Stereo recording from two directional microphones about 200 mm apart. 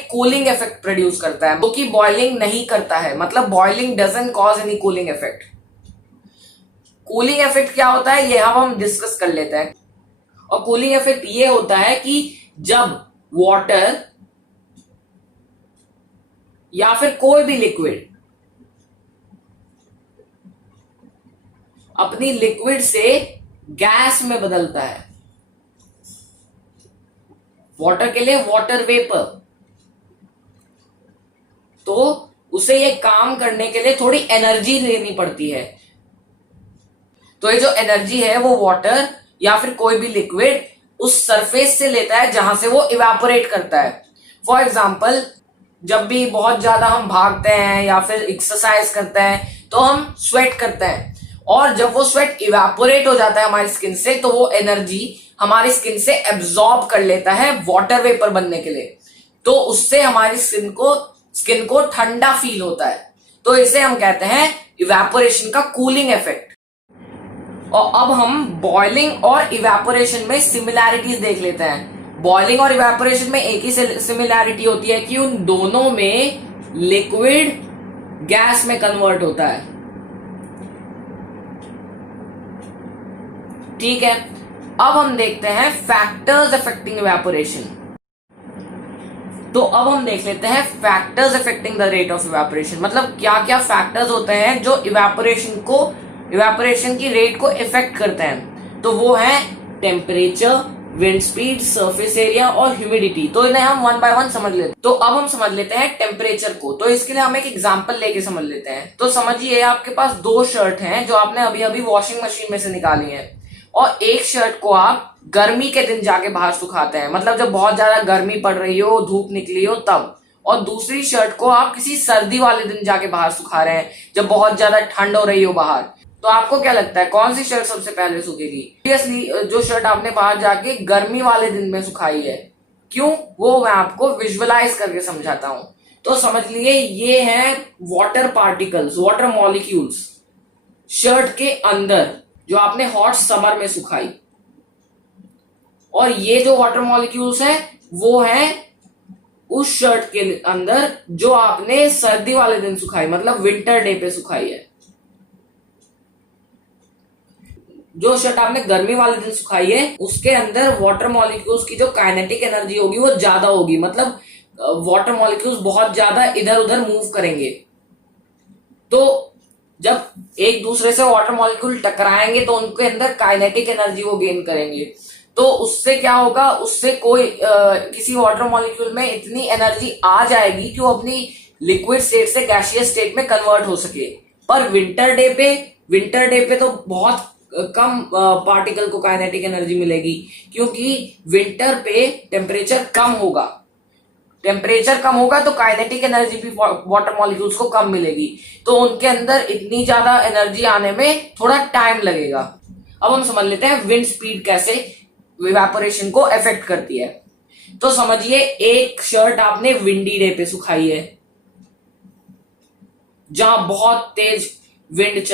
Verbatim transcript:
Cooling effect produce करता है, जो कि बॉइलिंग नहीं करता है। मतलब boiling doesn't cause any cooling effect. Cooling effect क्या होता है ये अब हम डिस्कस कर लेते हैं। और कूलिंग इफेक्ट ये होता है कि जब वाटर या फिर कोई भी लिक्विड अपनी लिक्विड से गैस में बदलता है। वाटर के लिए वाटर वेपर, तो उसे ये काम करने के लिए थोड़ी एनर्जी लेनी पड़ती है। तो ये जो एनर्जी है वो वाटर या फिर कोई भी लिक्विड उस सरफेस से लेता है जहां से वो इवेपोरेट करता है। फॉर एग्जाम्पल, जब भी बहुत ज्यादा हम भागते हैं या फिर एक्सरसाइज करते हैं तो हम स्वेट करते हैं, और जब वो स्वेट इवेपोरेट हो जाता है हमारी स्किन से तो वो एनर्जी हमारी स्किन से एब्जॉर्ब कर लेता है वाटर वेपर बनने के लिए। तो उससे हमारी स्किन को स्किन को ठंडा फील होता है। तो इसे हम कहते हैं इवेपोरेशन का कूलिंग इफेक्ट। और अब हम बॉइलिंग और इवेपोरेशन में सिमिलैरिटीज देख लेते हैं। बॉइलिंग और इवेपोरेशन में एक ही सिमिलैरिटी होती है कि उन दोनों में लिक्विड गैस में कन्वर्ट होता है। ठीक है, अब हम देखते हैं फैक्टर्स अफेक्टिंग इवेपोरेशन। तो अब हम देख लेते हैं factors affecting the rate of evaporation. मतलब क्या क्या फैक्टर्स होते हैं जो इवेपोरेशन को इवेपोरेशन की रेट को इफेक्ट करते हैं। तो वो है temperature, wind speed, surface area और ह्यूमिडिटी। तो इन्हें हम वन बाय वन समझ लेते हैं। तो अब हम समझ लेते हैं टेम्परेचर को। तो इसके लिए हम एक एग्जांपल लेके समझ लेते हैं। तो समझिए आपके पास दो शर्ट हैं जो आपने अभी अभी वॉशिंग मशीन में से निकाली है, और एक शर्ट को आप गर्मी के दिन जाके बाहर सुखाते हैं, मतलब जब बहुत ज्यादा गर्मी पड़ रही हो, धूप निकली हो तब। और दूसरी शर्ट को आप किसी सर्दी वाले दिन जाके बाहर सुखा रहे हैं जब बहुत ज्यादा ठंड हो रही हो बाहर। तो आपको क्या लगता है कौन सी शर्ट सबसे पहले सूखेगी? ऑब्वियसली जो शर्ट आपने बाहर जाके गर्मी वाले दिन में सुखाई है। क्यों? वो मैं आपको विजुअलाइज करके समझाता हूं। तो समझ लिए ये है water particles, water molecules shirt के अंदर जो आपने हॉट समर में सुखाई। और ये जो वाटर मॉलिक्यूल्स हैं वो हैं उस शर्ट के अंदर जो आपने सर्दी वाले दिन सुखाई, मतलब विंटर डे पे सुखाई है। जो शर्ट आपने गर्मी वाले दिन सुखाई है उसके अंदर वाटर मॉलिक्यूल्स की जो काइनेटिक एनर्जी होगी वो ज्यादा होगी, मतलब वाटर मॉलिक्यूल्स बहुत ज्यादा इधर उधर मूव करेंगे। तो जब एक दूसरे से वाटर मॉलिक्यूल टकराएंगे तो उनके अंदर काइनेटिक एनर्जी वो गेन करेंगे। तो उससे क्या होगा, उससे कोई आ, किसी वाटर मॉलिक्यूल में इतनी एनर्जी आ जाएगी कि वो अपनी लिक्विड स्टेट से गैसियस स्टेट में कन्वर्ट हो सके। पर विंटर डे पे विंटर डे पे तो बहुत कम पार्टिकल को काइनेटिक एनर्जी मिलेगी, क्योंकि विंटर पे टेम्परेचर कम होगा। टेम्परेचर कम होगा तो काइनेटिक एनर्जी भी वाटर मॉलिक्यूल्स को कम मिलेगी, तो उनके अंदर इतनी ज्यादा एनर्जी आने में थोड़ा टाइम लगेगा। अब हम समझ लेते हैं विंड स्पीड कैसे इवेपोरेशन को अफेक्ट करती है। तो समझिए एक शर्ट आपने विंडी डे पे सुखाई है जहां बहुत तेज विंड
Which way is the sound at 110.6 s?
10° right (ahead or behind).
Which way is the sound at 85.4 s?
20° right (ahead or behind).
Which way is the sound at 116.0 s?
10° right (ahead or behind).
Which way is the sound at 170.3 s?
30° right (ahead or behind).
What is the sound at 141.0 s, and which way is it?
A woman's voice, 35° right (ahead or behind).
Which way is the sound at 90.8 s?
Centre (ahead or behind).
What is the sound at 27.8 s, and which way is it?
Speech, 35° right (ahead or behind).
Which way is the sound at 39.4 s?
Centre (ahead or behind).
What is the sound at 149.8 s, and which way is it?
Speech, 35° right (ahead or behind).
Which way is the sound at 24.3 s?
35° right (ahead or behind).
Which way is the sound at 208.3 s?
35° right (ahead or behind).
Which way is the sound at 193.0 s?
30° right (ahead or behind).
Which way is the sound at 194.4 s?
10° right (ahead or behind).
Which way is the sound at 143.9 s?
35° right (ahead or behind).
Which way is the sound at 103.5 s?
15° right (ahead or behind).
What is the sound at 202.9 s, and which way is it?
Speech, 30° right (ahead or behind).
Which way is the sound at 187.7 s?
40° right (ahead or behind).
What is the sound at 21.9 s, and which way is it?
Speech, 40° right (ahead or behind).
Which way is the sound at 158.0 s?
35° right (ahead or behind).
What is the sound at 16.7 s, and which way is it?
Speech, 35° right (ahead or behind).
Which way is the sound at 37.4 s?
Centre (ahead or behind).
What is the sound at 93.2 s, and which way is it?
Speech, centre (ahead or behind).